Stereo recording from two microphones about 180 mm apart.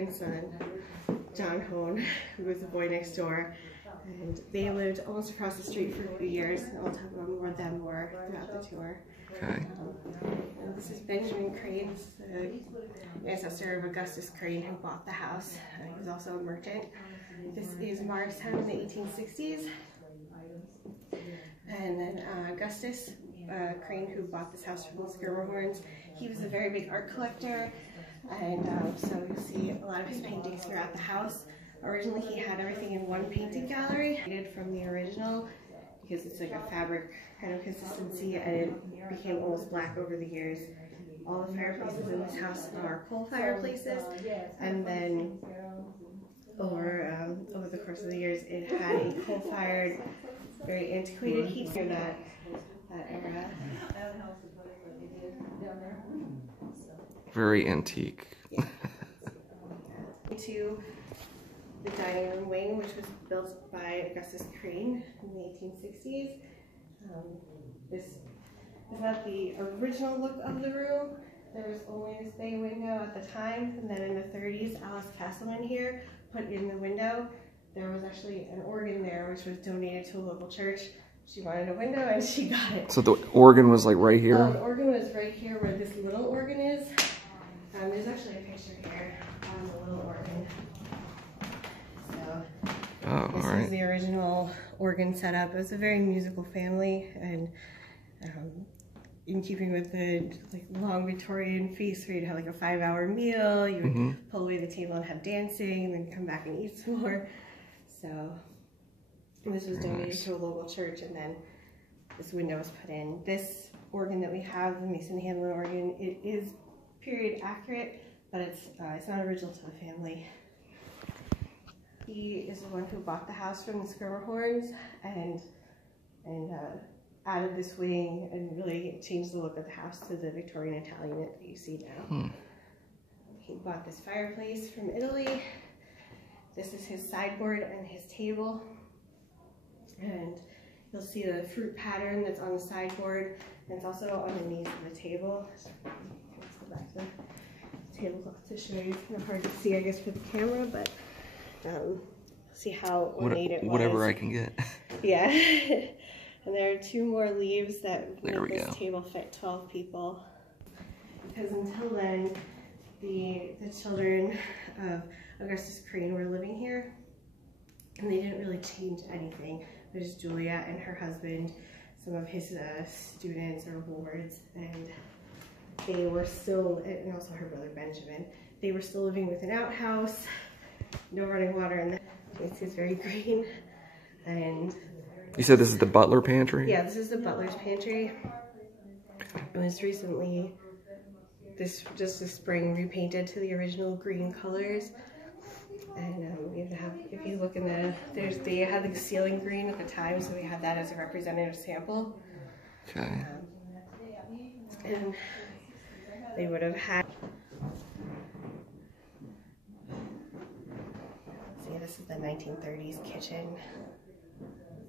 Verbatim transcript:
Son, John Hone, who was the boy next door, and they lived almost across the street for a few years, and I'll talk about more of them more throughout the tour. Okay. Um, and this is Benjamin Crane, the ancestor of Augustus Crane, who bought the house. Uh, he was also a merchant. This is Morristown in the eighteen sixties, and then uh, Augustus uh, Crane, who bought this house from the Schermerhorns, he was a very big art collector. And um, so you'll see a lot of his paintings throughout the house. Originally he had everything in one painting gallery, from the original, because it's like a fabric kind of consistency, and it became almost black over the years. All the fireplaces in this house are coal fireplaces, and then over, um, over the course of the years it had a coal-fired, very antiquated heat for that, that era. Very antique. Yeah. To the dining room wing, which was built by Augustus Crane in the eighteen sixties. Um, this is not the original look of the room. There was only this bay window at the time, and then in the thirties, Alice Castleman here put in the window. There was actually an organ there, which was donated to a local church. She wanted a window, and she got it. So the organ was like right here? Um, the organ was right here where this little organ is. Um, there's actually a picture here on the little organ. So oh, this all right. is the original organ setup. It was a very musical family, and um, in keeping with the like long Victorian feast where you'd have like a five-hour meal, you would mm-hmm. pull away the table and have dancing, and then come back and eat some more. So this was donated nice. to a local church, and then this window was put in. This organ that we have, the Mason Hamlin organ, it is period accurate, but it's uh, it's not original to the family. He is the one who bought the house from the Schermerhorns and and uh, added this wing and really changed the look of the house to the Victorian Italian that you see now. Hmm. He bought this fireplace from Italy. This is his sideboard and his table, and you'll see the fruit pattern that's on the sideboard, and it's also underneath the table. Let's go back to the tablecloth to show you. It's kind of hard to see, I guess, for the camera, but um, see how ornate it was. Whatever I can get. Yeah. And there are two more leaves that make this go. table fit twelve people. Because until then, the the children of Augustus Crane were living here, and they didn't really change anything. There's Julia and her husband, some of his uh, students or wards, and they were still, and also her brother Benjamin, they were still living with an outhouse, no running water, and this is very green. And you said this is the butler pantry? Yeah, this is the butler's pantry. It was recently, this just this spring, repainted to the original green colors. And um, we have, if you look in the, there's they had the ceiling green at the time, so we had that as a representative sample. Okay. Um, and they would have had. See, this is the nineteen thirties kitchen.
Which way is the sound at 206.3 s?
55° left (ahead or behind).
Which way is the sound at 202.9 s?
5° right (ahead or behind).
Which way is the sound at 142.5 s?
60° left (ahead or behind).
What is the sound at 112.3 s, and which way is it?
A woman's voice, 65° right (ahead or behind).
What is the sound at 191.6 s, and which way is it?
Speech, 55° left (ahead or behind).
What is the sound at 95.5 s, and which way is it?
Speech, 65° right (ahead or behind).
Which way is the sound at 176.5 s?
45° left (ahead or behind).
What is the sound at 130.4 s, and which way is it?
Speech, 55° left (ahead or behind).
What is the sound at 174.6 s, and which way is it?
Speech, 60° right (ahead or behind).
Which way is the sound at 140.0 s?
60° left (ahead or behind).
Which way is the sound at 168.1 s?
65° right (ahead or behind).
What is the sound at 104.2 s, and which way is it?
Speech, 60° right (ahead or behind).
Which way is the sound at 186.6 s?
60° left (ahead or behind).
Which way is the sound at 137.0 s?
50° left (ahead or behind).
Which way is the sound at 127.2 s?
15° left (ahead or behind).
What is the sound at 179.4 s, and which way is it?
Speech, 55° left (ahead or behind).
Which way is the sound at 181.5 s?
50° left (ahead or behind).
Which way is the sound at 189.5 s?
55° left (ahead or behind).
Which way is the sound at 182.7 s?
60° left (ahead or behind).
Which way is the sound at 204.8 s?
55° left (ahead or behind).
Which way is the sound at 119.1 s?
35° right (ahead or behind).